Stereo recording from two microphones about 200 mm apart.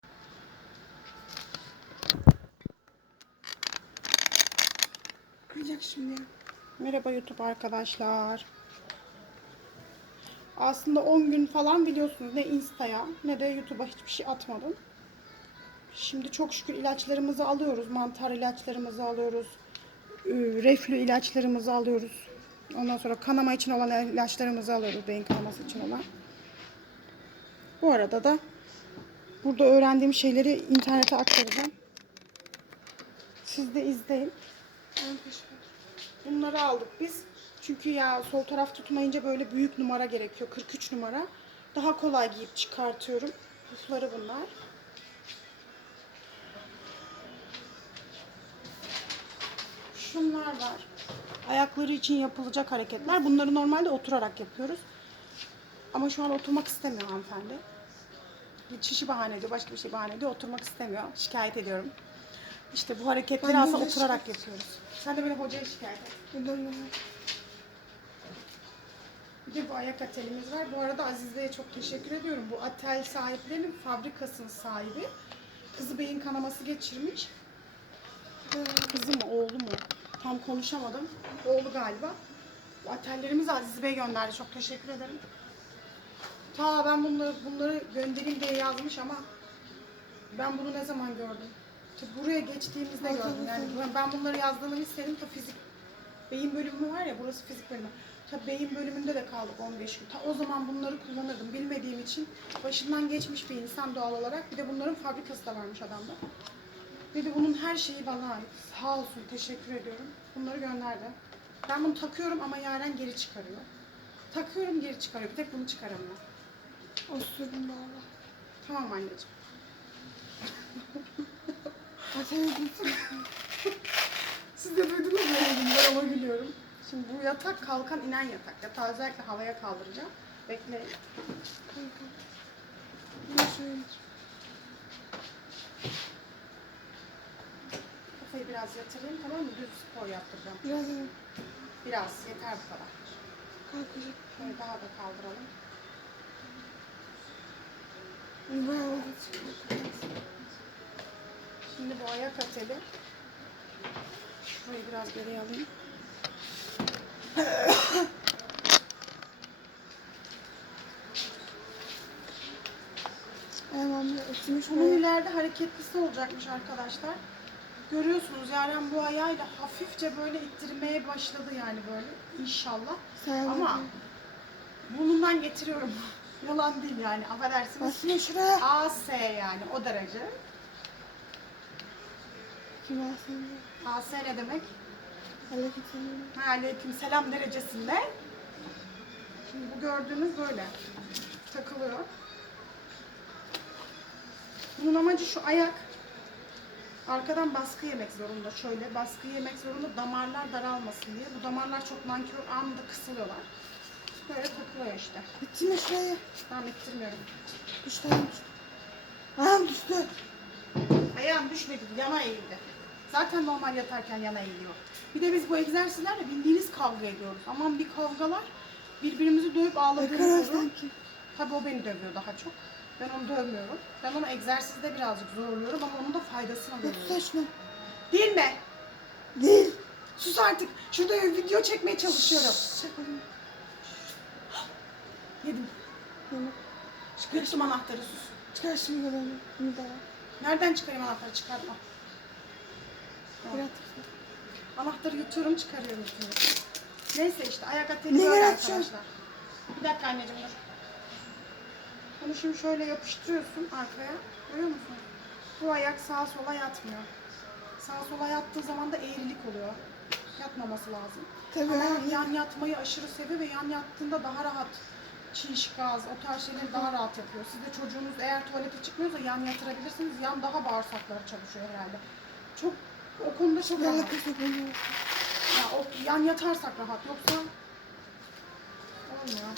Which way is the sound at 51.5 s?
30° right (ahead or behind).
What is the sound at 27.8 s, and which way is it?
Speech, 50° right (ahead or behind).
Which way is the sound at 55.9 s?
25° right (ahead or behind).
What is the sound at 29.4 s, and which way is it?
Speech, 40° right (ahead or behind).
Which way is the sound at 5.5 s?
15° left (ahead or behind).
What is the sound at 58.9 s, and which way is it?
A woman's voice, 25° right (ahead or behind).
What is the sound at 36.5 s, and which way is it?
Speech, 30° right (ahead or behind).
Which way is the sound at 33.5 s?
35° right (ahead or behind).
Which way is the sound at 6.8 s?
35° right (ahead or behind).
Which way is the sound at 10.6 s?
40° right (ahead or behind).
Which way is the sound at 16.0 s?
35° right (ahead or behind).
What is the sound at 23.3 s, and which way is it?
Speech, 45° right (ahead or behind).